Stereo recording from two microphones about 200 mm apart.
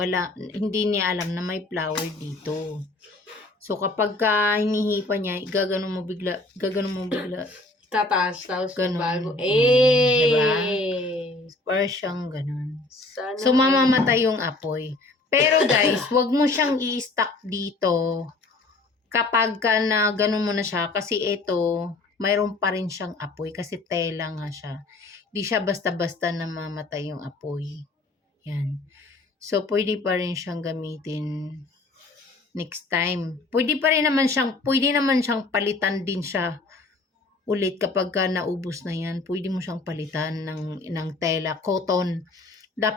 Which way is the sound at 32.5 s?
10° right (ahead or behind).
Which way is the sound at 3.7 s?
10° right (ahead or behind).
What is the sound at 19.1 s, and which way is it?
Speech, 15° right (ahead or behind).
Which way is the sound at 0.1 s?
15° right (ahead or behind).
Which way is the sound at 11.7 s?
20° right (ahead or behind).